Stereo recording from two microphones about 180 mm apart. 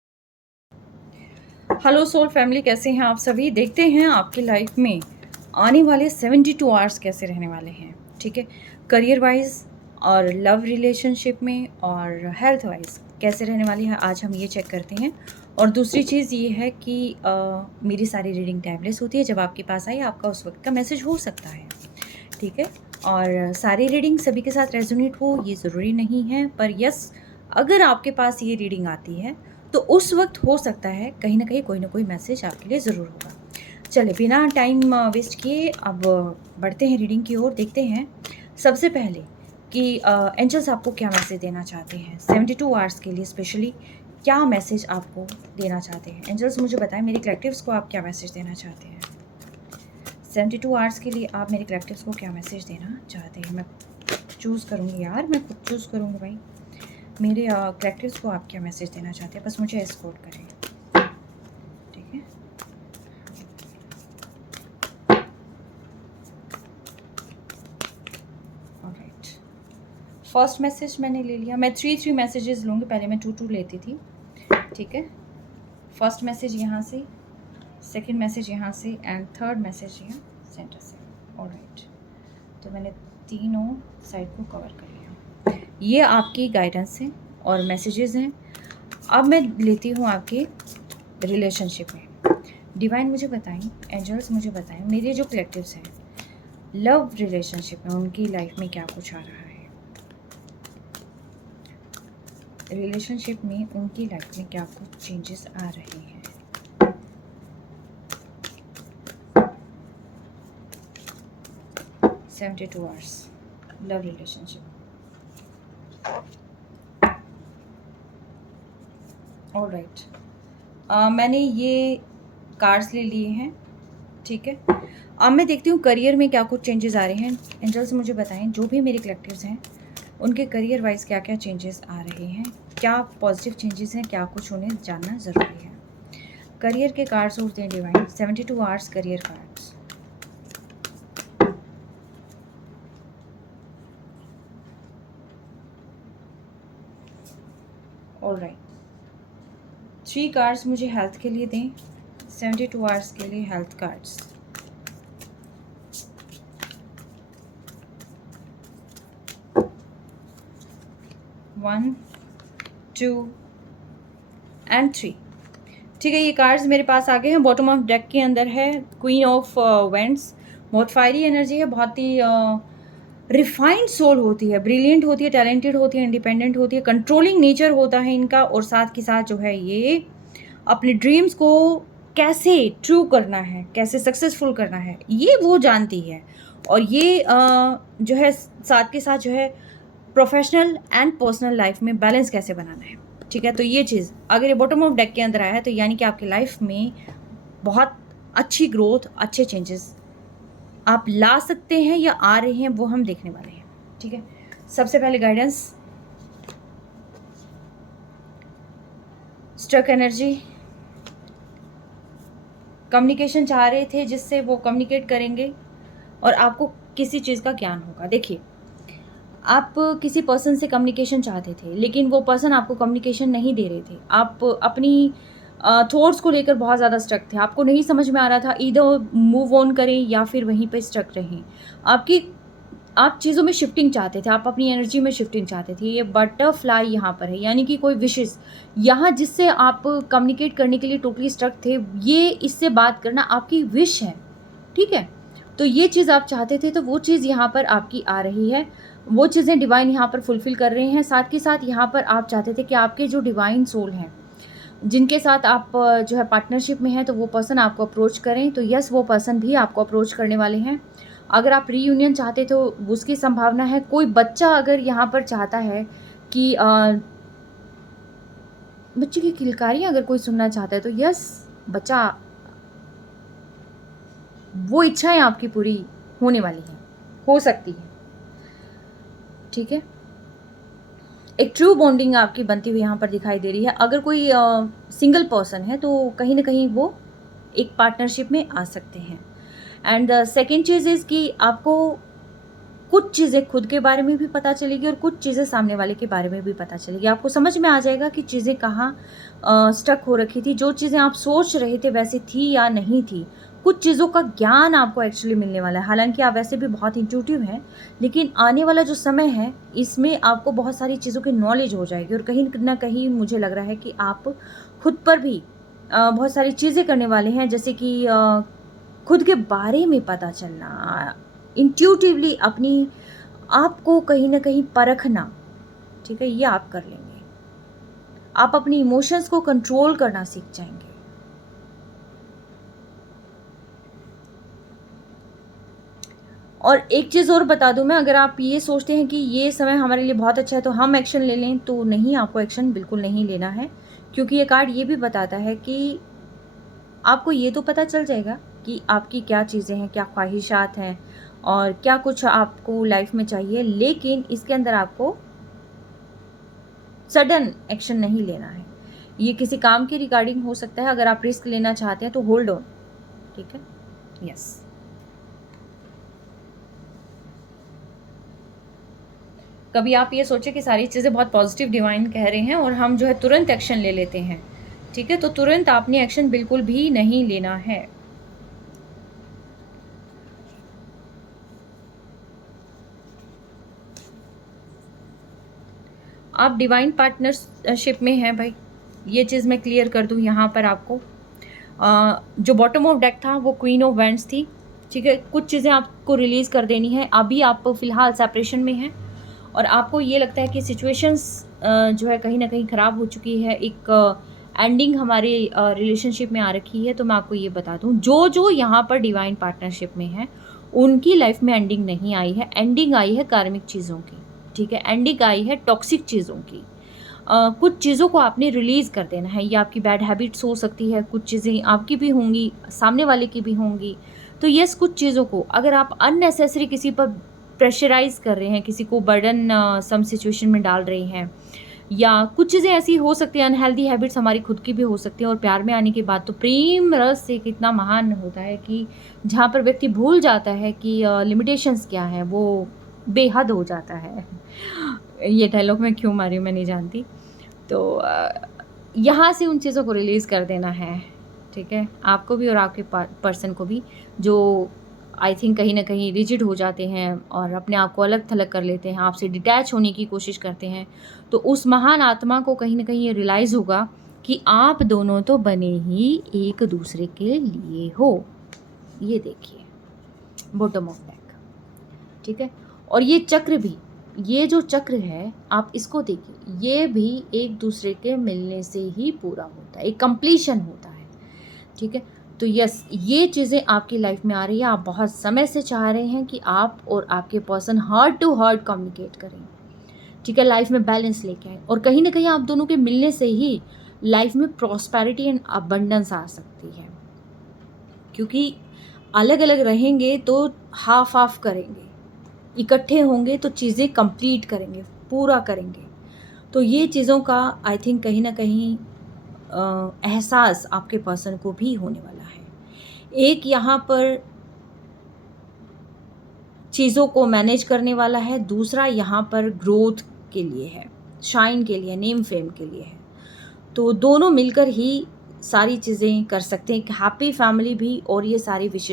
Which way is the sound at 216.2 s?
50° right (ahead or behind).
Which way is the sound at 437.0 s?
30° right (ahead or behind).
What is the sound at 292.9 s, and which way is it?
A woman's voice, 25° right (ahead or behind).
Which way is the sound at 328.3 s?
20° right (ahead or behind).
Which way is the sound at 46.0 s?
65° right (ahead or behind).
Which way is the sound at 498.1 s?
30° right (ahead or behind).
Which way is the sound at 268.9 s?
20° right (ahead or behind).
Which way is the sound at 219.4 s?
25° right (ahead or behind).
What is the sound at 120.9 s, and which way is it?
A woman's voice, 60° right (ahead or behind).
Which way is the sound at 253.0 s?
25° right (ahead or behind).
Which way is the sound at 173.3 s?
55° right (ahead or behind).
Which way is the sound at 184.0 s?
50° right (ahead or behind).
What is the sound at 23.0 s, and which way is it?
Speech, 60° right (ahead or behind).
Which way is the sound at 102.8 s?
65° right (ahead or behind).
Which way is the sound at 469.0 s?
25° right (ahead or behind).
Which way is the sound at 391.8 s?
55° right (ahead or behind).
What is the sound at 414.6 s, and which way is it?
A woman's voice, 35° right (ahead or behind).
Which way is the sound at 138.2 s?
65° right (ahead or behind).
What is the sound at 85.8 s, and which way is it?
A woman's voice, 55° right (ahead or behind).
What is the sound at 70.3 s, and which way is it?
A woman's voice, 60° right (ahead or behind).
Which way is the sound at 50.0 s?
60° right (ahead or behind).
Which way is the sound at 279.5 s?
20° right (ahead or behind).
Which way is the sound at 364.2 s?
40° right (ahead or behind).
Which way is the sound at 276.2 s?
20° right (ahead or behind).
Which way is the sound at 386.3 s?
60° right (ahead or behind).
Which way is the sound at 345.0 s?
20° right (ahead or behind).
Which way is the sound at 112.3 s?
60° right (ahead or behind).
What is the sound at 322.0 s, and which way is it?
A woman's voice, 20° right (ahead or behind).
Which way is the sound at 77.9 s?
60° right (ahead or behind).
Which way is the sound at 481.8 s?
25° right (ahead or behind).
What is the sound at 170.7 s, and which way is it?
A woman's voice, 55° right (ahead or behind).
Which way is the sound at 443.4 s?
15° right (ahead or behind).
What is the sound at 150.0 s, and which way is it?
A woman's voice, 60° right (ahead or behind).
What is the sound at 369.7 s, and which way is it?
A woman's voice, 65° right (ahead or behind).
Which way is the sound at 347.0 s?
20° right (ahead or behind).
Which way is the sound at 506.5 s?
25° right (ahead or behind).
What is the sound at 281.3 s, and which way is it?
A woman's voice, 25° right (ahead or behind).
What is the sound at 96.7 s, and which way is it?
A woman's voice, 60° right (ahead or behind).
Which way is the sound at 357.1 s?
20° right (ahead or behind).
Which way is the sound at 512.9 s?
25° right (ahead or behind).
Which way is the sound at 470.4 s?
25° right (ahead or behind).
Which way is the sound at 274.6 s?
15° right (ahead or behind).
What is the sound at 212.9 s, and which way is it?
A woman's voice, 60° right (ahead or behind).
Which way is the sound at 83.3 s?
60° right (ahead or behind).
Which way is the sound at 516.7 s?
25° right (ahead or behind).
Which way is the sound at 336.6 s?
20° right (ahead or behind).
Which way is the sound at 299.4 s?
20° right (ahead or behind).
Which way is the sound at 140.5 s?
40° right (ahead or behind).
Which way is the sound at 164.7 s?
55° right (ahead or behind).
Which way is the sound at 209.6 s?
60° right (ahead or behind).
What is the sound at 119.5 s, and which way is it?
Speech, 55° right (ahead or behind).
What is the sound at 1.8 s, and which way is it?
A woman's voice, 60° right (ahead or behind).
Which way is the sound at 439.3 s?
25° right (ahead or behind).